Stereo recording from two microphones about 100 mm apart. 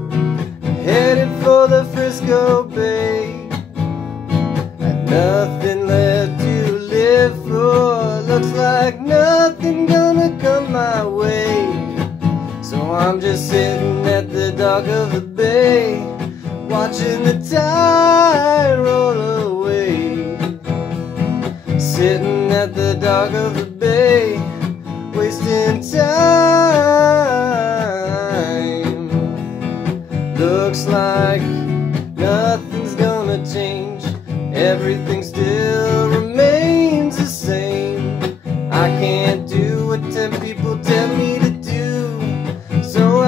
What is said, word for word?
headed for the Frisco Bay. Had nothing left to live for, looks like nothing gonna come my way. So I'm just sitting at the dock of the bay, watching the tide roll away. Sitting at the dock of the bay, wasting time. Looks like nothing's gonna change, everything still remains the same. I can't do what ten people tell me to do, so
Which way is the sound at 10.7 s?
25° left (ahead or behind).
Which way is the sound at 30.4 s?
25° left (ahead or behind).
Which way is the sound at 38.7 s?
25° left (ahead or behind).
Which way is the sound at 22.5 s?
30° left (ahead or behind).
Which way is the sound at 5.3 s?
30° left (ahead or behind).